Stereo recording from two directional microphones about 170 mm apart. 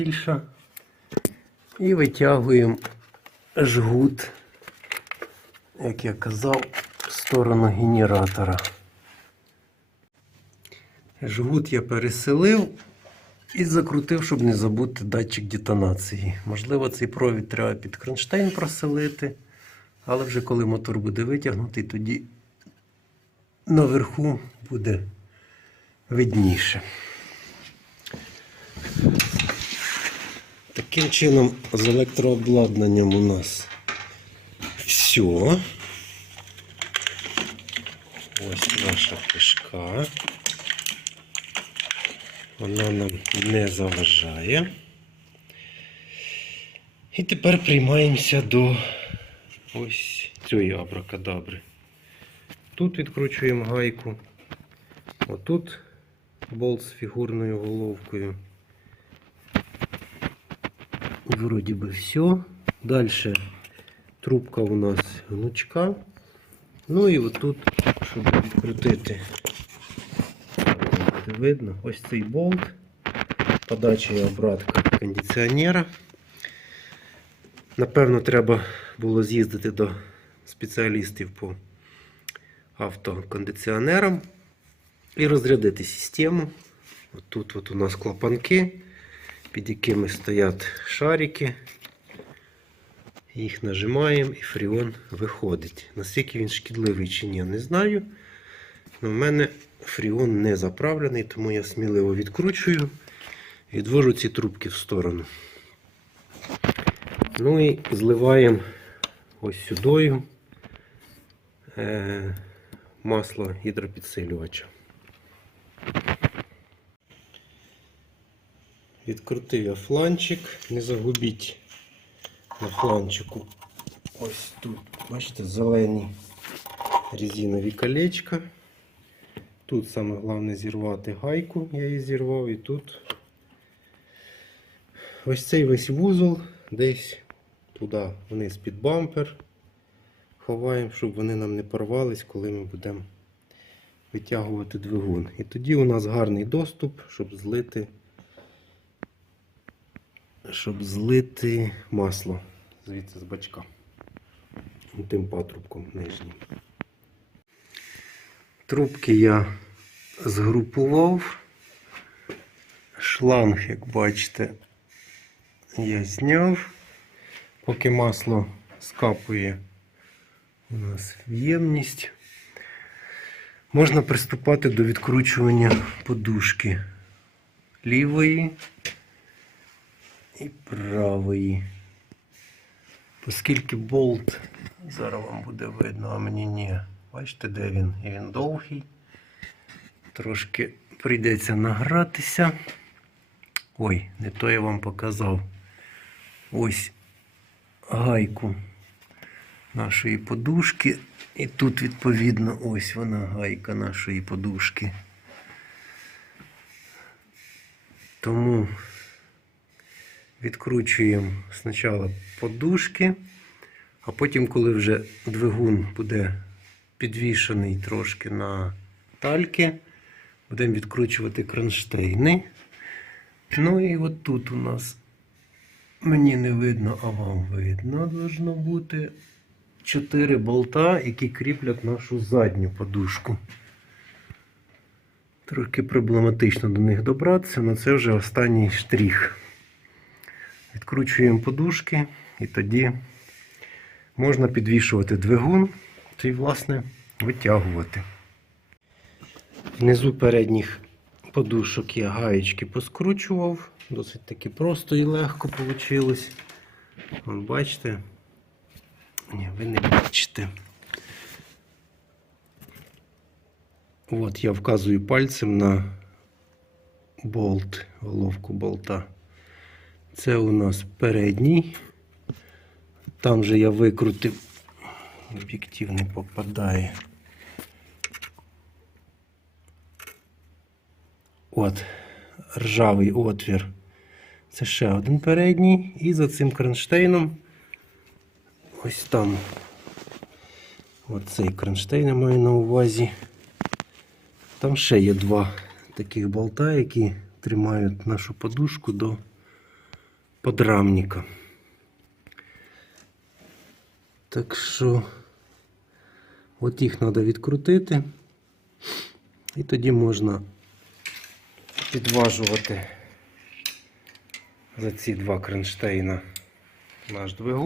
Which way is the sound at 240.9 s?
20° left (ahead or behind).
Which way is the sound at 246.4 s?
25° left (ahead or behind).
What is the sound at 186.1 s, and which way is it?
Speech, 20° right (ahead or behind).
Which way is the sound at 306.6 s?
25° right (ahead or behind).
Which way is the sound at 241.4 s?
25° left (ahead or behind).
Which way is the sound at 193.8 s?
15° left (ahead or behind).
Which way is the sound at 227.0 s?
40° right (ahead or behind).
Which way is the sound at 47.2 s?
30° left (ahead or behind).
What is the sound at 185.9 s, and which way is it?
Speech, 5° left (ahead or behind).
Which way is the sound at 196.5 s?
20° left (ahead or behind).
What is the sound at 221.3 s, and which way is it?
Speech, 50° left (ahead or behind).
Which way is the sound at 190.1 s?
30° right (ahead or behind).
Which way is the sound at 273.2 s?
10° right (ahead or behind).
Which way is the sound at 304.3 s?
25° right (ahead or behind).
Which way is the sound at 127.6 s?
20° left (ahead or behind).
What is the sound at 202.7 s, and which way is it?
Speech, 5° right (ahead or behind).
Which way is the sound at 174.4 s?
10° left (ahead or behind).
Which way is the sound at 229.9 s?
30° right (ahead or behind).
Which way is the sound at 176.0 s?
Centre (ahead or behind).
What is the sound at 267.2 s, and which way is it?
Speech, centre (ahead or behind).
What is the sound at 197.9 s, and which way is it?
Speech, 10° left (ahead or behind).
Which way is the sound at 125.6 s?
40° right (ahead or behind).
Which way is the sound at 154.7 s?
15° left (ahead or behind).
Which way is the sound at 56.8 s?
5° left (ahead or behind).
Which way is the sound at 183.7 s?
5° right (ahead or behind).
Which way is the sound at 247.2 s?
10° left (ahead or behind).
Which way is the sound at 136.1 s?
25° left (ahead or behind).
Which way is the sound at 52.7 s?
Centre (ahead or behind).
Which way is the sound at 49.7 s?
10° left (ahead or behind).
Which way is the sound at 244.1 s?
20° left (ahead or behind).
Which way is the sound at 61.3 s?
25° left (ahead or behind).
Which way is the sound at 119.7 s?
40° left (ahead or behind).